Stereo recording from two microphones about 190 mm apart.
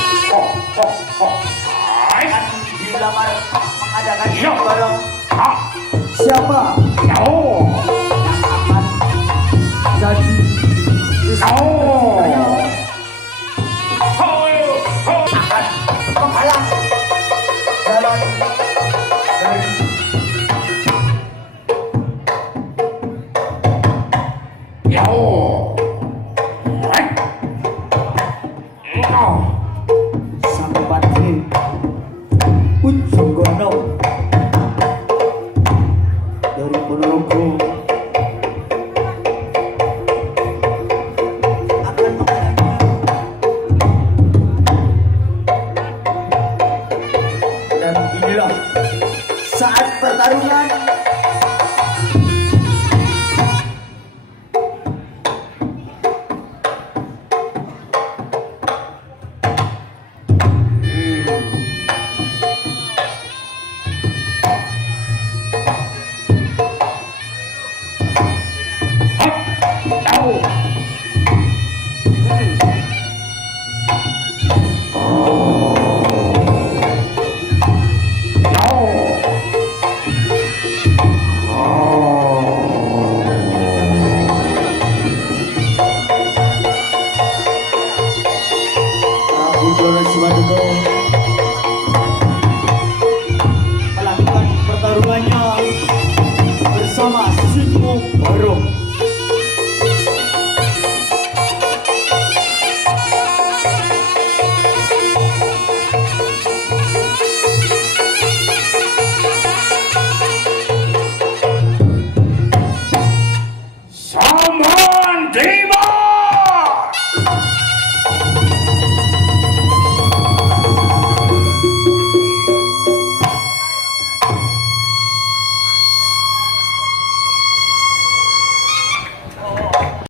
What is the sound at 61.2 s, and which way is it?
Music, 55° right (ahead or behind).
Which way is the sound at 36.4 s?
35° right (ahead or behind).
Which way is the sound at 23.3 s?
40° right (ahead or behind).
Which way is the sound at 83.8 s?
60° right (ahead or behind).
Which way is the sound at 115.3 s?
50° right (ahead or behind).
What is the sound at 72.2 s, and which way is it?
Music, 50° right (ahead or behind).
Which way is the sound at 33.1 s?
40° right (ahead or behind).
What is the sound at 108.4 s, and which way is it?
Bagpipes, 55° right (ahead or behind).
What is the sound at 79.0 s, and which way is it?
Music, 30° right (ahead or behind).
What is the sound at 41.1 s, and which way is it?
Music, 35° right (ahead or behind).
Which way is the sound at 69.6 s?
50° right (ahead or behind).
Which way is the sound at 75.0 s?
35° right (ahead or behind).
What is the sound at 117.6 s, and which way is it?
Music, 35° right (ahead or behind).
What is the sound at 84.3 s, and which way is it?
Music, 30° right (ahead or behind).